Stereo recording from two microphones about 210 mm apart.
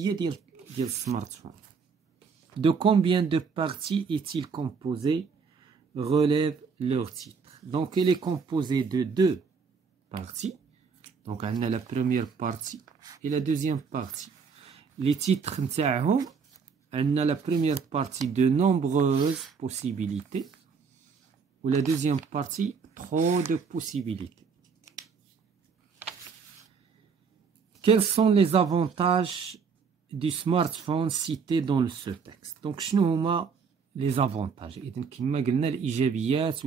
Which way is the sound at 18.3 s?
35° right (ahead or behind).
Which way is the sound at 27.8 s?
25° right (ahead or behind).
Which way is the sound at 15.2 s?
30° right (ahead or behind).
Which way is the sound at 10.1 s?
30° right (ahead or behind).